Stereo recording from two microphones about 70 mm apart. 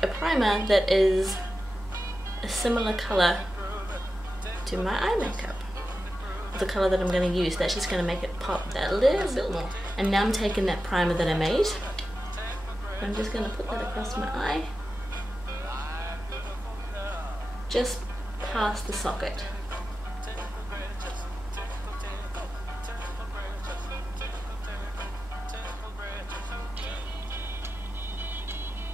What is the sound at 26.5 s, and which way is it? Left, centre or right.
Music, right.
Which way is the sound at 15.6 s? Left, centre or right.
Right.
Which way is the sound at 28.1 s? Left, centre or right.
Right.